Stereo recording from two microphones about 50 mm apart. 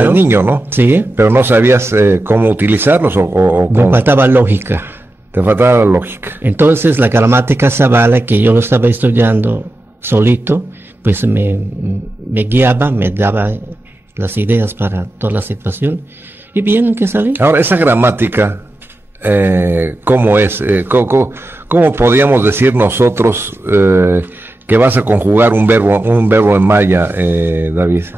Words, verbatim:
Eras niño, ¿no? Sí. Pero no sabías eh, cómo utilizarlos o, o, o cómo. Me faltaba lógica. Te faltaba la lógica. Entonces la gramática Zavala, que yo lo estaba estudiando solito, pues me, me guiaba, me daba las ideas para toda la situación. Y bien que salí. Ahora, esa gramática, eh, ¿cómo es? Eh, ¿cómo, cómo, cómo podíamos decir nosotros eh, que vas a conjugar un verbo, un verbo en maya, eh, David?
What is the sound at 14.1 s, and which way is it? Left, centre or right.
Speech, right.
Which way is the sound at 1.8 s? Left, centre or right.
Right.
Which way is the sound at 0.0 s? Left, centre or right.
Right.